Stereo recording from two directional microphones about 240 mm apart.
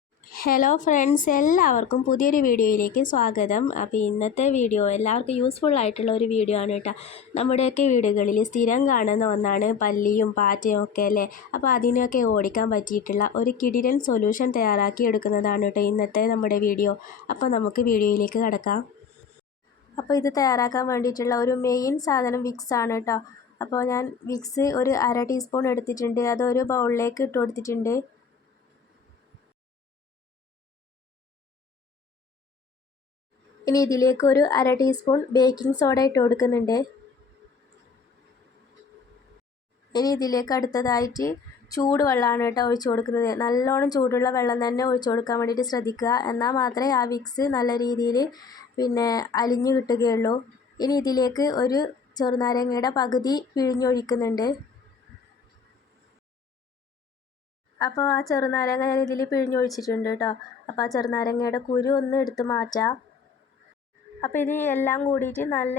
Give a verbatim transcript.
Hello friends, എല്ലാവർക്കും പുതിയൊരു വീഡിയോയിലേക്ക് സ്വാഗതം. അപ്പോൾ ഇന്നത്തെ വീഡിയോ എല്ലാവർക്കും യൂസ്ഫുൾ ആയിട്ടുള്ള ഒരു വീഡിയോ ആണ് കേട്ടോ. നമ്മുടെയൊക്കെ വീടുകളിൽ സ്ഥിരം കാണുന്ന ഒന്നാണ് പല്ലിയും പാറ്റയും ഒക്കെ അല്ലേ. അപ്പോൾ അതിനൊക്കെ ഓടിക്കാൻ പറ്റിയിട്ടുള്ള ഒരു കിടിലൻ സൊല്യൂഷൻ തയ്യാറാക്കി എടുക്കുന്നതാണ് കേട്ടോ ഇന്നത്തെ നമ്മുടെ വീഡിയോ. അപ്പോൾ നമുക്ക് വീഡിയോയിലേക്ക് കടക്കാം. അപ്പോൾ ഇത് തയ്യാറാക്കാൻ വേണ്ടിയിട്ടുള്ള ഒരു മെയിൻ സാധനം വിക്സ് ആണ് കേട്ടോ. അപ്പോൾ ഞാൻ വിക്സ് ഒരു അര ടീസ്പൂൺ എടുത്തിട്ടുണ്ട്. അതൊരു ബൗളിലേക്ക് ഇട്ട് കൊടുത്തിട്ടുണ്ട്. ഇനി ഇതിലേക്ക് ഒരു അര ടീസ്പൂൺ ബേക്കിംഗ് സോഡ ഇട്ട് കൊടുക്കുന്നുണ്ട്. ഇനി ഇതിലേക്ക് അടുത്തതായിട്ട് ചൂട് വെള്ളമാണ് കേട്ടോ ഒഴിച്ചു കൊടുക്കുന്നത്. നല്ലോണം ചൂടുള്ള വെള്ളം തന്നെ ഒഴിച്ചു കൊടുക്കാൻ വേണ്ടിയിട്ട് ശ്രദ്ധിക്കുക. എന്നാൽ മാത്രമേ ആ വിക്സ് നല്ല രീതിയിൽ പിന്നെ അലിഞ്ഞു കിട്ടുകയുള്ളൂ. ഇനി ഇതിലേക്ക് ഒരു ചെറുനാരങ്ങയുടെ പകുതി പിഴിഞ്ഞൊഴിക്കുന്നുണ്ട്. അപ്പോൾ ആ ചെറുനാരങ്ങ ഞാൻ ഇതിൽ പിഴിഞ്ഞൊഴിച്ചിട്ടുണ്ട് കേട്ടോ. അപ്പോൾ ആ ചെറുനാരങ്ങയുടെ കുരു ഒന്ന് എടുത്ത് മാറ്റാം. അപ്പോൾ ഇത് എല്ലാം കൂടിയിട്ട് നല്ല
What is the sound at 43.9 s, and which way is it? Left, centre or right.
A woman's voice, centre.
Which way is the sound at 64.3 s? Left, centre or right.
Centre.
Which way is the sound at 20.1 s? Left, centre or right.
Centre.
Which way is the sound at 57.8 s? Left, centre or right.
Centre.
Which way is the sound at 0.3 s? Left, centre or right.
Left.